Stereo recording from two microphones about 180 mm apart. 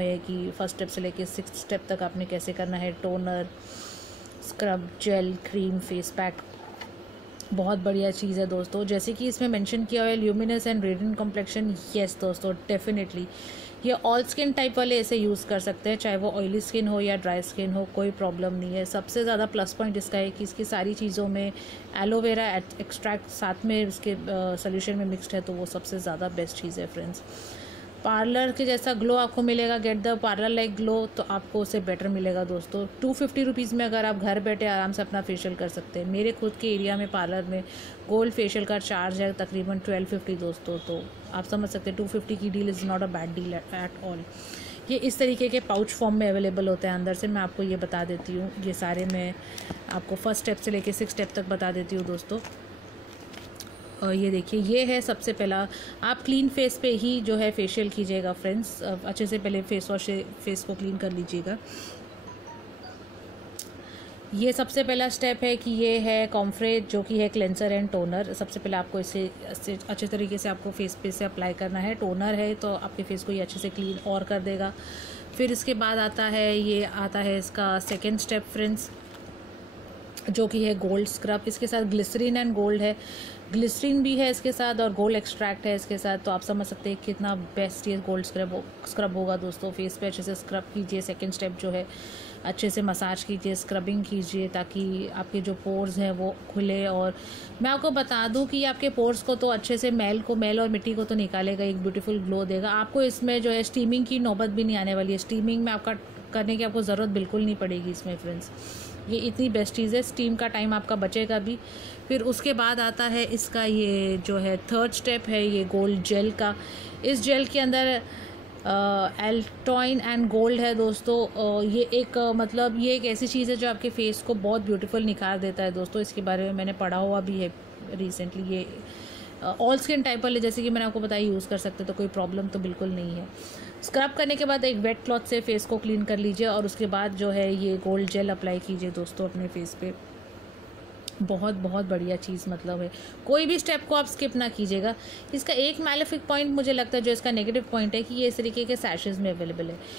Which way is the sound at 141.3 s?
40° right (ahead or behind).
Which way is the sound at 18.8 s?
30° right (ahead or behind).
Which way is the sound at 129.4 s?
30° right (ahead or behind).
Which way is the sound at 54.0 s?
50° right (ahead or behind).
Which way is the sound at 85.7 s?
30° right (ahead or behind).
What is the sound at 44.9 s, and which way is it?
A woman's voice, 30° right (ahead or behind).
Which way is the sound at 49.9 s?
40° right (ahead or behind).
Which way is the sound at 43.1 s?
40° right (ahead or behind).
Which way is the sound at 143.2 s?
30° right (ahead or behind).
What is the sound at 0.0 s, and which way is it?
A woman's voice, 25° right (ahead or behind).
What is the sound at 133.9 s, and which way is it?
A woman's voice, 25° right (ahead or behind).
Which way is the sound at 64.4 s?
30° right (ahead or behind).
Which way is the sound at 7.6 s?
30° right (ahead or behind).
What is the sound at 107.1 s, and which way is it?
Speech, 30° right (ahead or behind).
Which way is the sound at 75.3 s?
45° right (ahead or behind).